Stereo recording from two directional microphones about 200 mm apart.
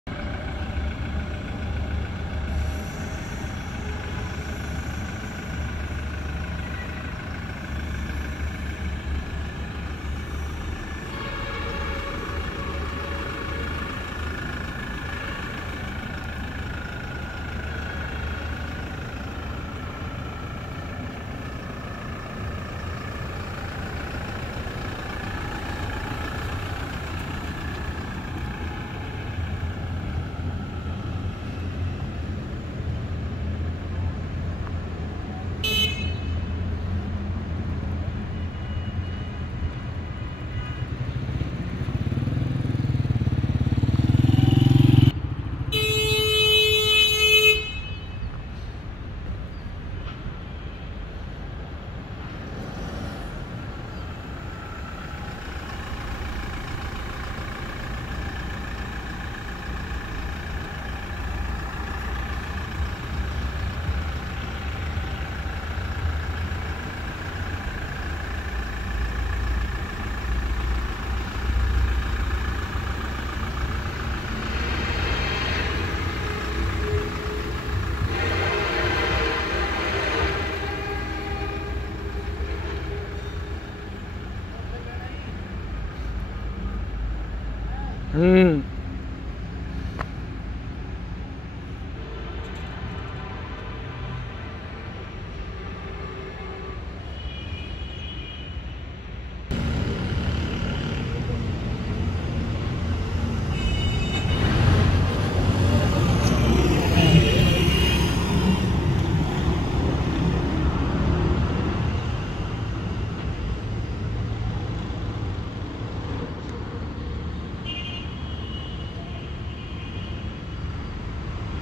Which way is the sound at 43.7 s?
65° right (ahead or behind).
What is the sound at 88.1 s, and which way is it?
Speech, centre (ahead or behind).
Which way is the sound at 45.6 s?
30° left (ahead or behind).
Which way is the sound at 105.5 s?
25° right (ahead or behind).